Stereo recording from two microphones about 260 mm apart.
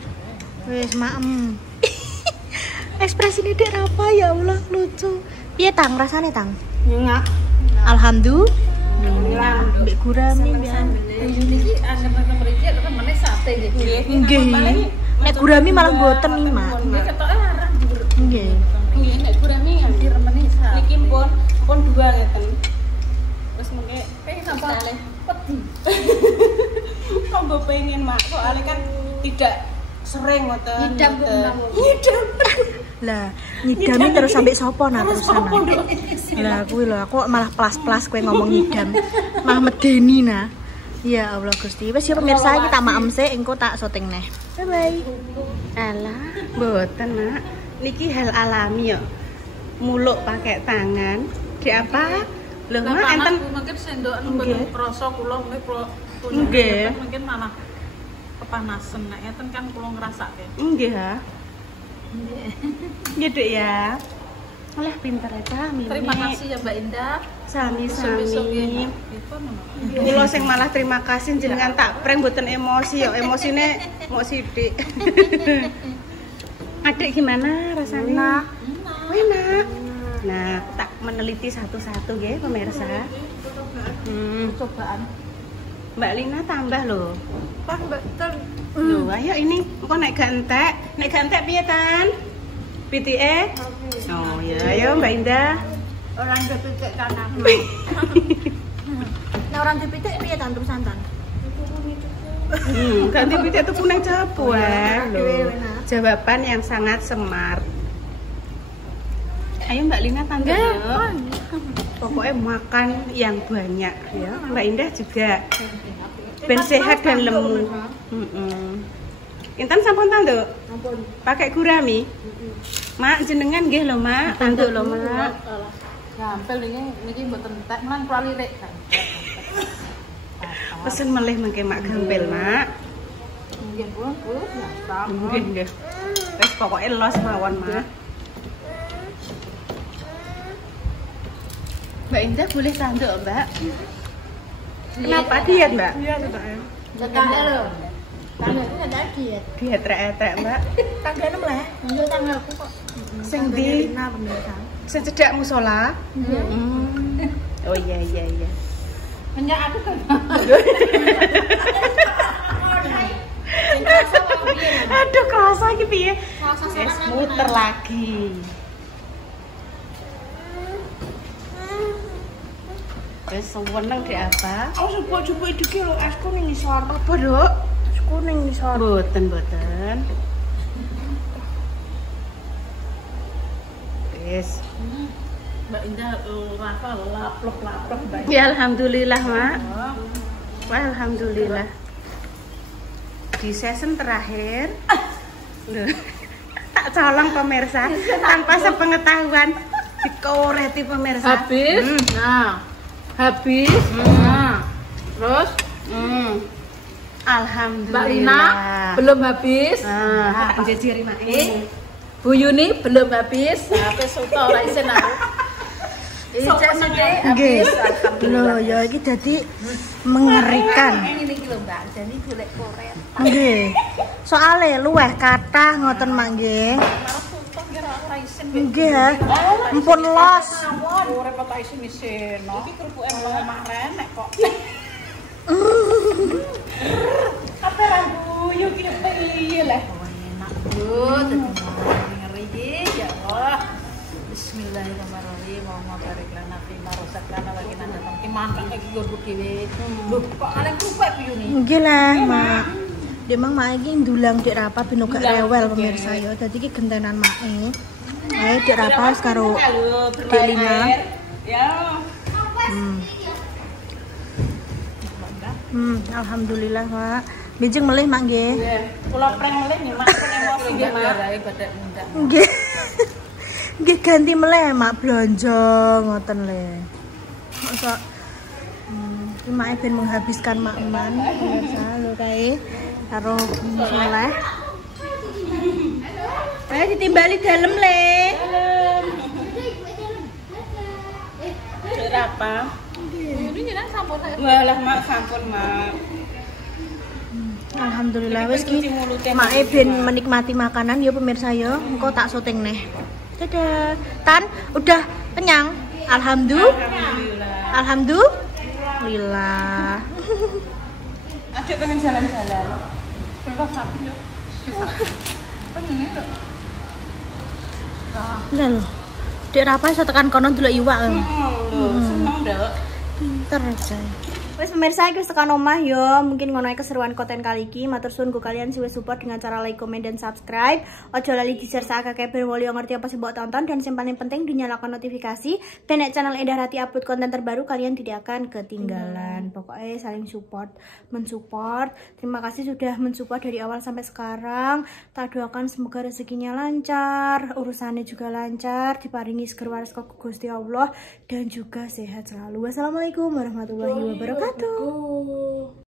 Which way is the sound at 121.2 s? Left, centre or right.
Centre.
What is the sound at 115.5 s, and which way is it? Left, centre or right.
Speech, left.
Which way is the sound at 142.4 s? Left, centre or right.
Left.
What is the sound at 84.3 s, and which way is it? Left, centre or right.
A woman's voice, centre.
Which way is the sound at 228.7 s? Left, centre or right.
Centre.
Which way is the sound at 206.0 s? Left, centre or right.
Centre.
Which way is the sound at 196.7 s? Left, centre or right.
Centre.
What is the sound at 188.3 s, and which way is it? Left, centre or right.
A woman's voice, centre.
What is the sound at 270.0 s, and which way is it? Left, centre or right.
Chatter, centre.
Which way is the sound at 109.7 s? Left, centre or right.
Centre.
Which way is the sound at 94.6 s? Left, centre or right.
Centre.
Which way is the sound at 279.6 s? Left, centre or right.
Centre.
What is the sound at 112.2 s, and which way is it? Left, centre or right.
A woman's voice, centre.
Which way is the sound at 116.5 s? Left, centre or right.
Centre.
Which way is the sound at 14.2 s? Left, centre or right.
Centre.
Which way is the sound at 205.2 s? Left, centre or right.
Centre.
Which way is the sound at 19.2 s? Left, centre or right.
Centre.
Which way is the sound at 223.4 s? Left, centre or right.
Centre.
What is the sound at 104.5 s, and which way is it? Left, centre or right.
A woman's voice, centre.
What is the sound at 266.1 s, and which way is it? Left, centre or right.
Speech, centre.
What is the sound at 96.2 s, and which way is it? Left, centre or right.
Speech, centre.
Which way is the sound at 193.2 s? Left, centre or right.
Centre.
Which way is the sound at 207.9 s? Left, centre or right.
Centre.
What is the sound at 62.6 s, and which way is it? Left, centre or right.
A woman's voice, centre.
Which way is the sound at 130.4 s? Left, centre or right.
Centre.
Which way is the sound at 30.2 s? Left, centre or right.
Centre.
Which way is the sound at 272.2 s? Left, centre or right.
Centre.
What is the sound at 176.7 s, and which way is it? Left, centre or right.
A woman's voice, left.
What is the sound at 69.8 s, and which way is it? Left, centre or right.
A woman's voice, centre.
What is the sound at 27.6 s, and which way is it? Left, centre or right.
A woman's voice, centre.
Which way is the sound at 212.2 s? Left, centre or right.
Centre.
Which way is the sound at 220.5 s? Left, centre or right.
Centre.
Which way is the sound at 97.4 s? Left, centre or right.
Centre.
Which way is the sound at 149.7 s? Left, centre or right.
Centre.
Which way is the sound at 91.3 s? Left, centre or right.
Centre.